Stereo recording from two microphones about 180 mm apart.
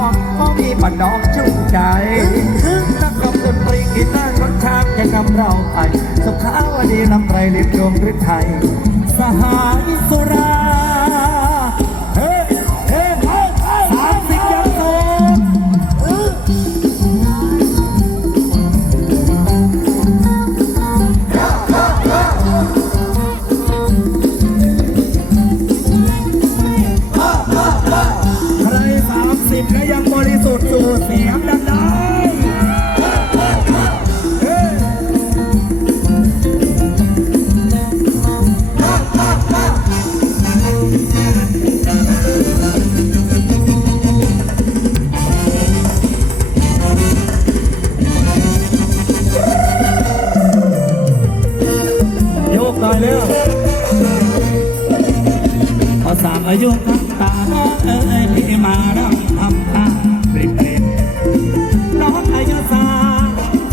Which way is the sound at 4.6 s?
30° left (ahead or behind).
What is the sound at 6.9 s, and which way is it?
Music, 50° left (ahead or behind).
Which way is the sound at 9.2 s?
25° left (ahead or behind).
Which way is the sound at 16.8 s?
25° left (ahead or behind).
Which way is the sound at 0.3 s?
25° left (ahead or behind).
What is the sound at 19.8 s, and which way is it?
Music, 15° left (ahead or behind).